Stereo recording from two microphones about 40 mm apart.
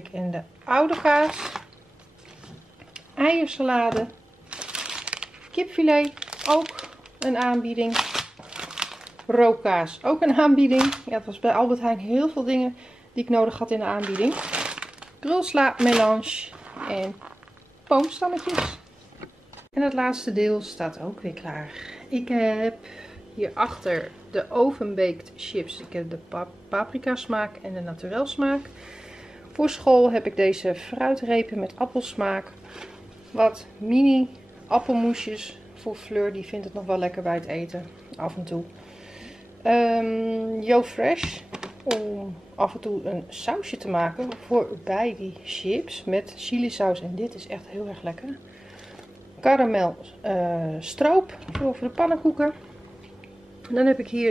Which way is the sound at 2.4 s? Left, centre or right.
Right.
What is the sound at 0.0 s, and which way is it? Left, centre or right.
Speech, centre.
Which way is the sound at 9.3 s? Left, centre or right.
Centre.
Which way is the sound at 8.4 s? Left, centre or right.
Right.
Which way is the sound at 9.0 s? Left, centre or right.
Right.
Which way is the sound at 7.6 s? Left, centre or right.
Right.